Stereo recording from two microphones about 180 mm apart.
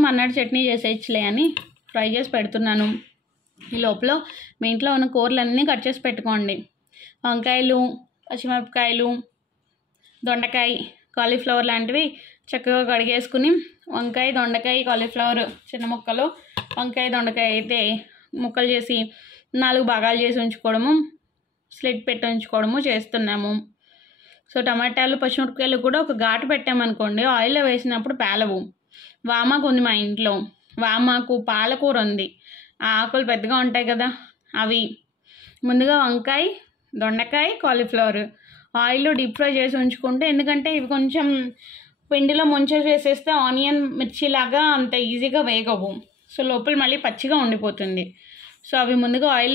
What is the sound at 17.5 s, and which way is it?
A woman's voice, 10° right (ahead or behind).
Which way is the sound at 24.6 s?
10° right (ahead or behind).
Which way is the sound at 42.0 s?
10° right (ahead or behind).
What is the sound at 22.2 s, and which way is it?
A woman's voice, 10° right (ahead or behind).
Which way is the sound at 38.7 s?
15° right (ahead or behind).